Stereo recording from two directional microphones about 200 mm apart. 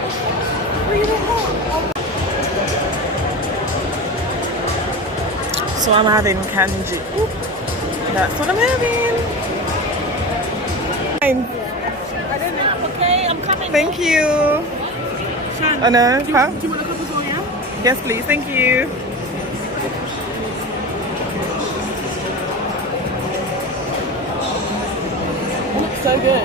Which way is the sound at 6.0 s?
20° right (ahead or behind).